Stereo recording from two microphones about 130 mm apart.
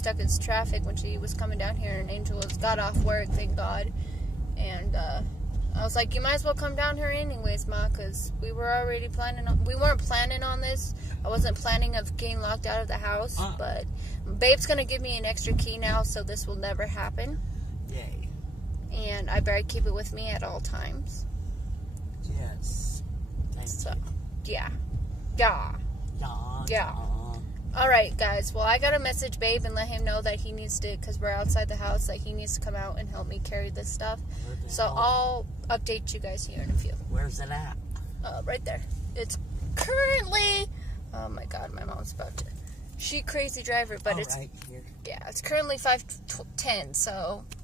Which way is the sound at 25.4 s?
25° left (ahead or behind).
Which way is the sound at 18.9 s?
25° left (ahead or behind).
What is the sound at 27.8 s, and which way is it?
Speech, 20° left (ahead or behind).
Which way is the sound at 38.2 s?
25° left (ahead or behind).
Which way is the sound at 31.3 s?
25° left (ahead or behind).